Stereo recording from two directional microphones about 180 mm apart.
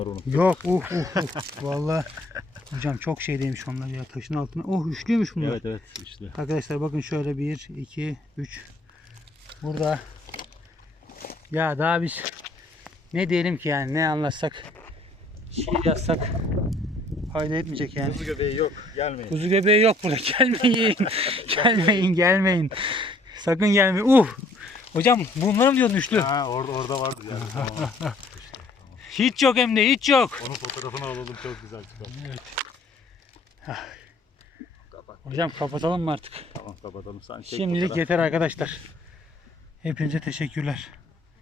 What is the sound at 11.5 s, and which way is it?
Speech, 10° right (ahead or behind).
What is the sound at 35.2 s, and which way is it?
Speech, 20° right (ahead or behind).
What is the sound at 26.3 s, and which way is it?
Speech, 20° left (ahead or behind).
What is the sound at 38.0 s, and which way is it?
Speech, 10° right (ahead or behind).